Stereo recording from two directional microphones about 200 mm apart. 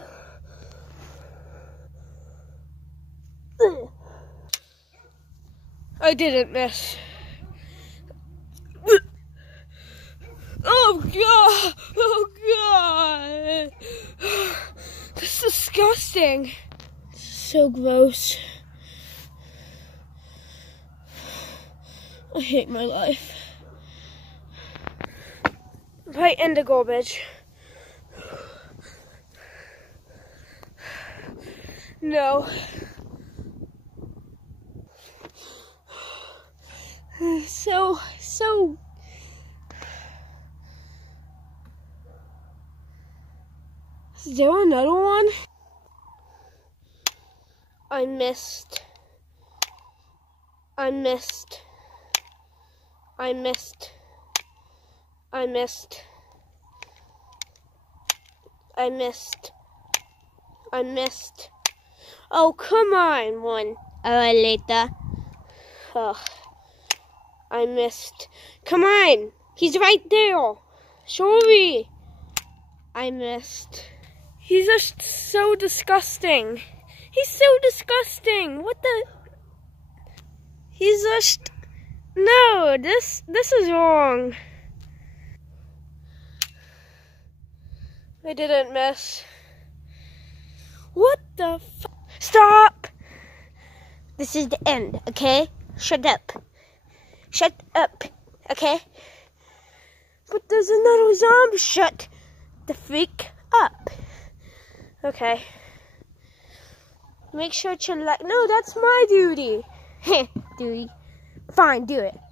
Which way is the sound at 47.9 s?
Centre (ahead or behind).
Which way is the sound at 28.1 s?
5° right (ahead or behind).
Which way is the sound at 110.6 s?
15° left (ahead or behind).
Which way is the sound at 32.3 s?
15° left (ahead or behind).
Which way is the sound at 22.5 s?
35° left (ahead or behind).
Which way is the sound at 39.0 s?
30° right (ahead or behind).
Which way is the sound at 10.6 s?
20° left (ahead or behind).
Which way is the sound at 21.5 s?
65° left (ahead or behind).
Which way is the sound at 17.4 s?
35° left (ahead or behind).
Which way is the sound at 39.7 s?
40° right (ahead or behind).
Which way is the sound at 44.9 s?
20° right (ahead or behind).